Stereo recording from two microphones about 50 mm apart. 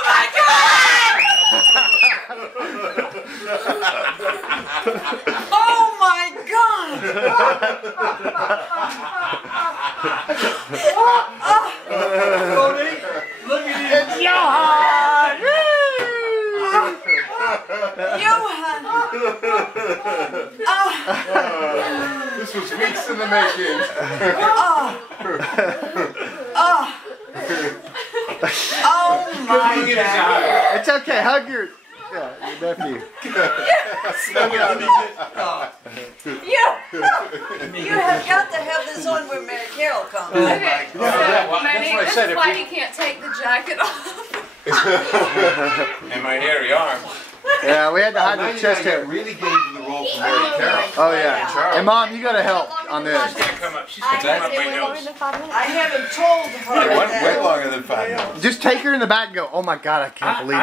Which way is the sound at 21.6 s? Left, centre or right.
Left.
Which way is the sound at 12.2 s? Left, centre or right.
Centre.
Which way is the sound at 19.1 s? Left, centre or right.
Left.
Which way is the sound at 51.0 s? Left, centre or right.
Centre.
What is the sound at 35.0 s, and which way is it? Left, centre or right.
A man's voice, left.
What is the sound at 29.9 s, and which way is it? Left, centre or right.
A man's voice, left.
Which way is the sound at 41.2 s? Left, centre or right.
Centre.